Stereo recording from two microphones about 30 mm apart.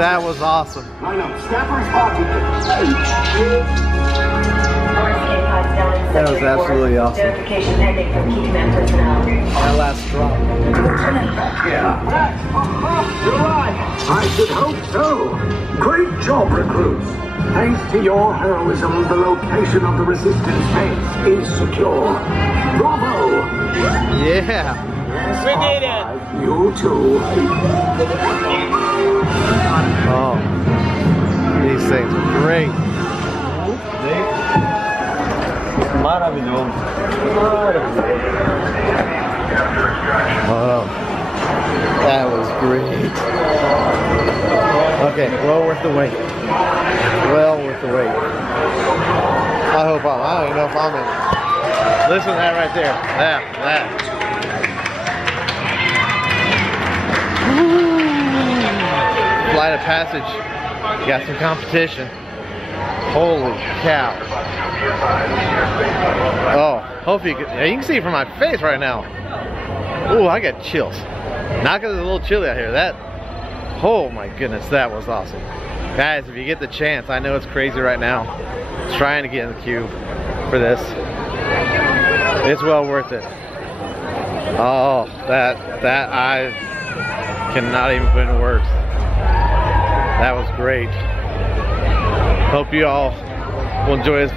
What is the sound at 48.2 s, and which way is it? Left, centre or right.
Speech, centre.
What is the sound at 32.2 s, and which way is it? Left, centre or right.
Speech, right.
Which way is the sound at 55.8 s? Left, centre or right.
Centre.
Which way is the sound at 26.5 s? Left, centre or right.
Right.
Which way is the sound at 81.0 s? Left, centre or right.
Left.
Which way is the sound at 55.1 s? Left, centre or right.
Centre.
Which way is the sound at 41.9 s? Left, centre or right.
Centre.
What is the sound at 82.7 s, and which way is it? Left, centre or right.
Speech, left.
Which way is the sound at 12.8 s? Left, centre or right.
Right.